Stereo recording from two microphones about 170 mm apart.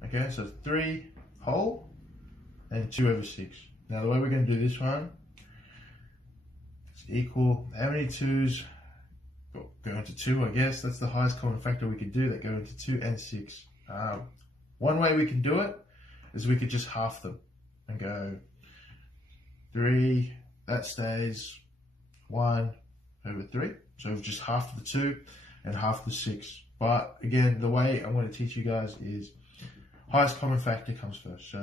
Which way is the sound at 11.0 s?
40° left (ahead or behind).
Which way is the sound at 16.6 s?
45° left (ahead or behind).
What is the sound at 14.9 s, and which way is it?
Speech, 40° left (ahead or behind).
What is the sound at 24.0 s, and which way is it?
Speech, 45° left (ahead or behind).